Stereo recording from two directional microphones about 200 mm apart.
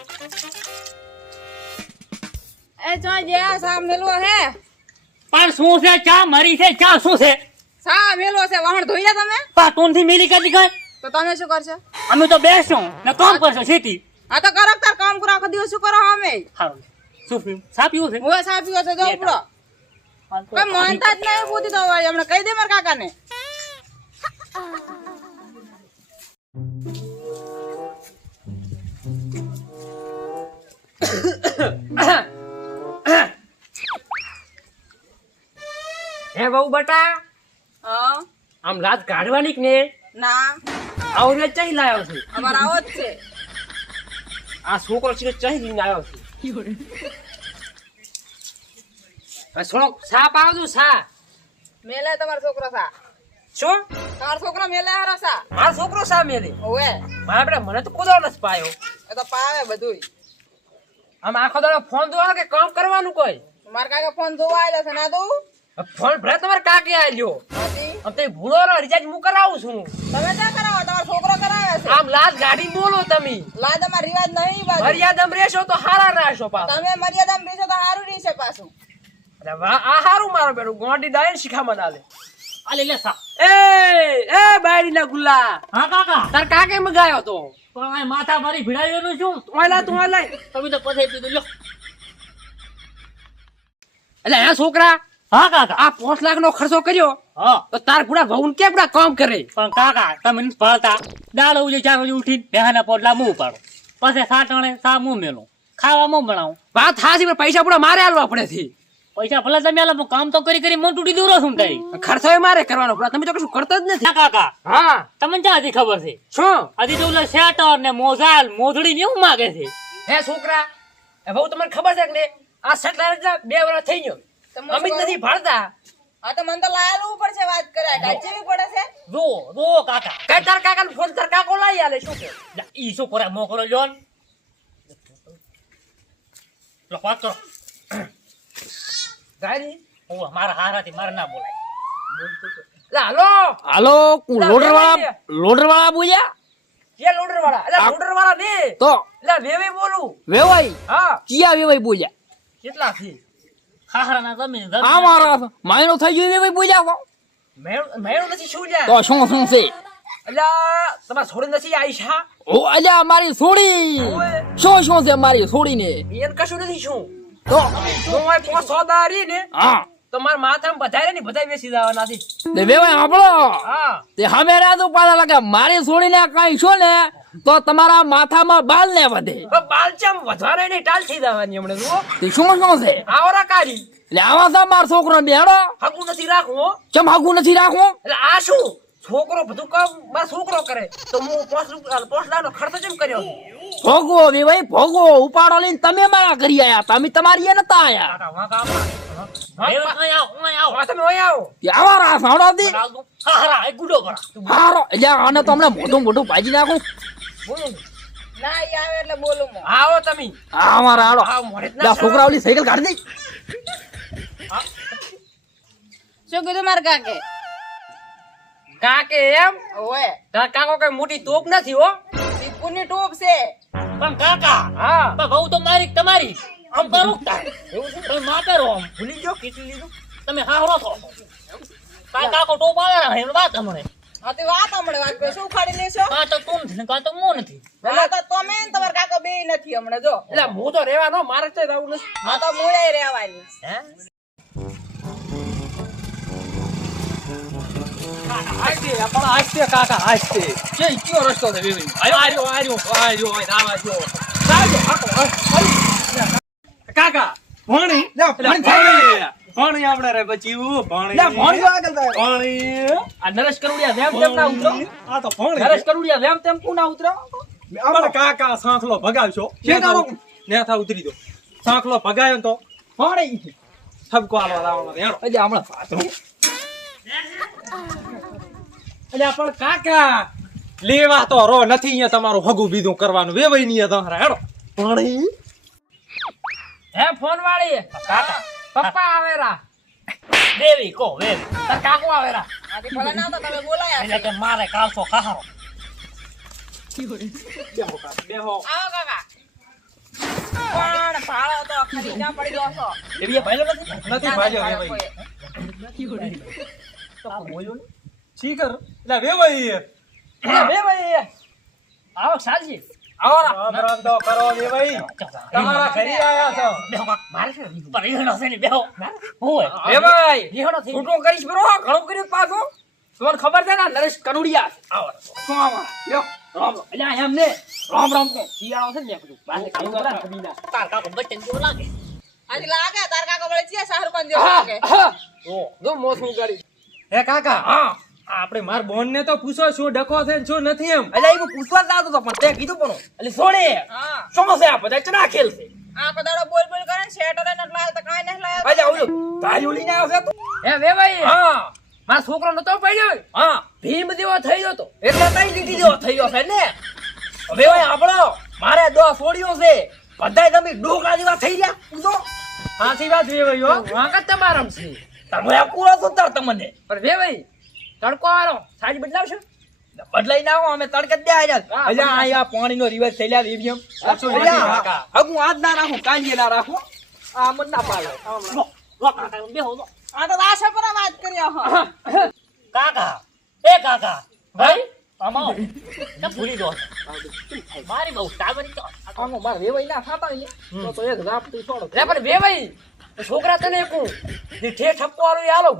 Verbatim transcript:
એ જો જે સા મેલો હે પણ શું છે ચા મરી છે ચા શું છે સા મેલો છે વાહણ ધોઈ લે તમે પા તું થી મેલી કરી ગઈ તો તમે શું કરશો અમે તો બેસશું ને કામ કરશો ખેતી આ તો કરો તાર કામ કરો આખો દિવસ શું કરો અમે હારું શું પીવું સા પીવો છે ઓય સા પીવો છે જો ઉપડો કઈ માનતા જ નહીં બોધી તો વાળી હમણાં કહી દે માર કાકાને હે બહુ બટા હા આમ રાત કાઢવાની કે ને ના આવો ને ચઈ લાવ્યો છે અમાર આવો જ છે આ છોકરો છે ચઈ લઈને આવ્યો છે આ છોક સા પાવજો સા મેલે તમાર છોકરો સા શું તાર છોકરો મેલે હારો સા માર છોકરો સા મેલે ઓએ મારા બેટા મને તો કોદો નસ પાયો એ તો પાવે બધુંય આમ આખો દાડો ફોન જોવા કે કામ કરવાનું કોઈ માર કાકા ફોન જોવા આયલા છે ના દો ફોન ભરે તમાર કાકે આલ્યો આમ તે ભૂળો રો રિચાર્જ હું કરાવું છું તમે ક્યાં કરાવો તમારો છોકરો કરાવે છે આમ લાજ ગાડી બોલો તમે લાજ અમાર રિવાજ નહીં બાજુ મર્યાદામાં રહેશો તો હારા રહેશો પાછો તમે મર્યાદામાં રહેશો તો હારું રહેશે પાછું અરે વાહ આ હારું મારો બેટો ગોંડી ડાયન શીખા મનાલે આલે લે સા એ એ બાયડી ના ગુલ્લા હા કાકા તાર કાકે મગાયો તો પણ આ માથા મારી ભીડાઈઓનું શું ઓલા તું ઓલા તમે તો પછે પીધું લ્યો એટલે આ છોકરા હા કાકા આ પાંચ લાખ નો ખર્ચો કર્યો હા તો તાર પૂરા વહુન કે પૂરા કામ કરે પણ કાકા તમે ન પાળતા દાળ ઉજે ચાર વાગે ઉઠીને બેહાના પોટલા મું પાડો પછી સાટણે સા મું મેલો ખાવા મું બનાવું વાત હાસી પર પૈસા પૂરા મારે આલવા પડે છે પૈસા ભલે તમે આલો કામ તો કરી કરી મન તૂટી દૂરો છું તઈ ખર્ચો મારે કરવાનો પૂરા તમે તો કશું કરતા જ નથી કાકા હા તમને ક્યાંથી ખબર છે શું હજી તો ઓલા શેટર ને મોજાલ મોજડી ને એવું માંગે છે હે છોકરા એ બહુ તમને ખબર છે કે ને આ સેટલા બે વર્ષ થઈ ગયો અમિત નથી ભણતા આ તો મન તો લાયલું પડશે વાત કરે કાચેવી પડે છે જો જો કાકા કઈ તાર કાકા ને ફોન તાર કાકો લાઈ આલે શું કે ઈ શું કરે મોકરો જોન લો વાત કરો ગાડી ઓ મારા હારાથી માર ના બોલાય લા હાલો હાલો કુ લોડર વાળા લોડર વાળા બોલ્યા કે લોડર વાળા એટલે લોડર વાળા ને તો એટલે વેવાઈ બોલું વેવાઈ હા કિયા વેવાઈ બોલ્યા કેટલા થી હારા ના તમે અમારા માયનો થઈ ગયો વેવાઈ બોલ્યા મેળ મેળ નથી શું લ્યા તો શું શું છે એટલે તમાર છોડી નથી આઈશા ઓ અલ્યા મારી છોડી શું શું છે મારી છોડી ને એન કશું નથી શું તો હું આ પોસ સોદારી ને હા તો માર માથામાં બધાય ને બધાય બેસી જવાના છે તે વેવાય આપણો હા તે હમે રાદુ પાલા લાગે મારી છોડીને કાઈ છો ને તો તમારા માથામાં બાલ ને વધે તો બાલ ચમ વધારે ને ટાલ થઈ જવાની હમણે જો તે શું શું છે આવરા કારી એટલે આવા સા માર છોકરો બેડો હગુ નથી રાખવો ચમ હગુ નથી રાખવો એટલે આ શું છોકરો બધું કામ માર છોકરો કરે તો હું પાંચ રૂપિયા પાંચ લાખ નો ખર્ચ કેમ કર્યો ભોગો વેવાઈ ભોગો ઉપાડો લઈને તમે મારા ઘરે આયા તમે તમારી એ નતા આયા કાકા વાં કામ વેવાઈ ઓય આવ ઓય આવ તમે ઓય આવો આવા રા સાવડો દી હારા એ ગુડો કરા હારો એટલે આને તો હમણે મોઢું મોઢું ભાજી નાખું બોલો ના ઈ આવે એટલે બોલું હું આવો તમે આ મારા આડો આ મોરે છોકરા ઓલી સાયકલ કાઢી દે શું કીધું માર કાકે? કાકે એમ? ઓય તાર કાકો કઈ મોટી તોપ નથી હો, ચીકુની ટોપ છે. પણ કાકા હા પણ બહુ તો મારી તમારી આમ બરોકતા એવું છે. તમે માપે રો આમ ભૂલી ગયો કેટલી લીધું તમે હાહરો છો. કાકા કાકો ટોપ આવે એમ વાત હમણે. હા તે વાત હમણે વાત કરો શું ખાડી લેશો? હા તો તું નથી કા તો મો નથી. હા તો તમે ને તમાર કાકો બે નથી હમણે જો. એટલે હું તો રહેવાનો મારે તો જાવું નથી. હા તો મોળે રહેવાની. હે આસ્તે આપણ આસ્તે કાકા આસ્તે કે કયો રસ્તો છે બેબી? આયો આયો આયો આયો આવા જો સાજો કાકા ભણી લે ભણી ભણી આપણે રે બચ્યું ભણી લે ભણી આગળ થાય ભણી આ નરેશ કરુડિયા વેમ તેમ ના ઉતરો. આ તો ભણી નરેશ કરુડિયા વેમ તેમ કુ ના ઉતરો. આપણે કાકા સાંખલો ભગાવશો કે કરો ને થા ઉતરી દો. સાંખલો ભગાયો તો ભણી સબકો આલો લાવવાનો હેડો એટલે હમણાં પાછું એટલે પણ કાકા લેવા તો રો નથી અહીંયા તમારું હગું બીધું કરવાનું વેવાઈ ની તમારે હેડો પાણી. હે ફોન વાળી કાકા પપ્પા આવેરા દેવી કો વેવ તાર કાકો આવેરા આથી ભલા ના તો તમે બોલાયા એટલે કે મારે કાલસો ખાહારો બેહો કાકા બેહો આવો કાકા પણ ભાળો તો ખરી ના પડી ગયો છો એવી ભાઈલો નથી નથી ભાઈલો વેવાઈ તો બોલ્યો ને ચીકર એટલે વેવાઈ એટલે વેવાઈ આવો સાલજી આવો રામ તો કરો વેવાઈ તમારા ઘરે આયા છો બેહો મારે છે પરીહણો છે ને બેહો હોય વેવાઈ રીહણો થી છૂટો કરીશ બરો ઘણો કર્યો પાછો તમને ખબર છે ને નરેશ કનુડિયા આવો કોણ આવો લ્યો રામ એટલે એમ ને રામ રામ કો શિયાળો છે ને બધું બાને કામ કરા કબીના તાર કાકો બચ્ચન જેવો લાગે આજી લાગે તાર કાકો બળે છે શાહરુખાન જેવો લાગે ઓ જો મોસું ગાડી હે કાકા હા આપણે માર બોન ને તો પૂછો શું ડકો છે ને શું નથી એમ. એટલે એ પૂછવા જ આવતો તો પણ તે કીધું પણ એટલે છોડે હા શું છે આ બધા ચડા ખેલ છે આ પદાડો બોલ બોલ કરે શેટર ને લાલ તો કાઈ નહી લાયા. અજા ઓલો ધારી ઉલીને આવ્યો છે હે વે ભાઈ હા માર છોકરો નતો પડ્યો હા ભીમ દેવો થઈ ગયો તો એટલે તઈ લીટી દેવો થઈ ગયો છે ને હવે ભાઈ આપણો મારે દો છોડ્યો છે બધાય તમે ડોકા જેવા થઈ ગયા પૂછો સાચી વાત વે ભાઈ હો વાંકત તમારમ છે તમે આ પૂરો સુતાર તમને પણ વે ભાઈ તડકો આરો સાઈડ બદલાવશો બદલાઈ ના આવો અમે તડકે દે આયા અજા આયા પાણીનો રિવર્સ થઈ લ્યા એવીએમ ઓછો નથી કાકા હગું આજ ના રાખું કાલીએ ના રાખો આ મન ના પાડો લો લો કાકા બેહો લો આ તો આશા પર વાત કર્યા હો કાકા એ કાકા ભાઈ અમા ના ભૂલી દો મારી બહુ તાવરી તો આમો માર વેવાઈ ના થાતા ને તો તો એક રાપ તું છોડો રે પણ વેવાઈ છોકરા તને કો ઠે ઠપકો આલો આલો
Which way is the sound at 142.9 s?
10° right (ahead or behind).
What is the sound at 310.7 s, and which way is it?
Speech, 20° right (ahead or behind).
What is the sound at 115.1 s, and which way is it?
Speech, 10° right (ahead or behind).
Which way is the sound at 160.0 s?
30° right (ahead or behind).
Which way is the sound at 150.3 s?
20° left (ahead or behind).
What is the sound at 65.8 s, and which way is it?
A man's voice, 15° right (ahead or behind).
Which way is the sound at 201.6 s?
20° left (ahead or behind).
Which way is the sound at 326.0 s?
Centre (ahead or behind).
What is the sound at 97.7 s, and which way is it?
A man's voice, centre (ahead or behind).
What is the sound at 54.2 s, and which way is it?
Speech, 15° left (ahead or behind).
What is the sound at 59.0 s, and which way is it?
Speech, 15° left (ahead or behind).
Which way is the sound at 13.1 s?
15° right (ahead or behind).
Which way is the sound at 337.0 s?
15° left (ahead or behind).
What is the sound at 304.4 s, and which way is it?
Speech, 15° left (ahead or behind).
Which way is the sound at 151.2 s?
20° left (ahead or behind).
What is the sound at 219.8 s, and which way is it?
Speech, 10° left (ahead or behind).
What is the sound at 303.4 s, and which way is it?
Speech, centre (ahead or behind).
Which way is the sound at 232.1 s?
Centre (ahead or behind).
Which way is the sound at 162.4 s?
25° left (ahead or behind).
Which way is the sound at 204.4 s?
20° left (ahead or behind).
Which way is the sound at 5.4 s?
40° right (ahead or behind).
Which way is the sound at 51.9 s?
10° left (ahead or behind).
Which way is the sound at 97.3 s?
20° right (ahead or behind).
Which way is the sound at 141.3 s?
Centre (ahead or behind).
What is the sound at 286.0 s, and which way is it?
Boing, centre (ahead or behind).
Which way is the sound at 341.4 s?
5° right (ahead or behind).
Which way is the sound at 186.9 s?
20° left (ahead or behind).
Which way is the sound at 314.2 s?
Centre (ahead or behind).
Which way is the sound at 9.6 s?
15° right (ahead or behind).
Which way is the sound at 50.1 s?
50° right (ahead or behind).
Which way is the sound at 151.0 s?
10° right (ahead or behind).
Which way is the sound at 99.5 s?
15° right (ahead or behind).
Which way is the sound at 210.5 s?
20° left (ahead or behind).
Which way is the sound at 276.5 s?
Centre (ahead or behind).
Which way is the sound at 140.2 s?
20° right (ahead or behind).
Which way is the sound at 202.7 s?
15° right (ahead or behind).